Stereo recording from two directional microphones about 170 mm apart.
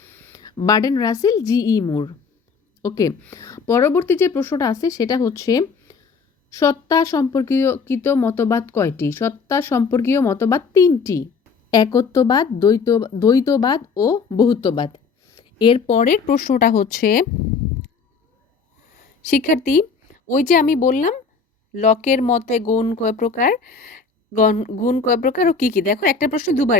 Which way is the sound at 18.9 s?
45° left (ahead or behind).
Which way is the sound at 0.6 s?
20° left (ahead or behind).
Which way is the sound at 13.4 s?
20° left (ahead or behind).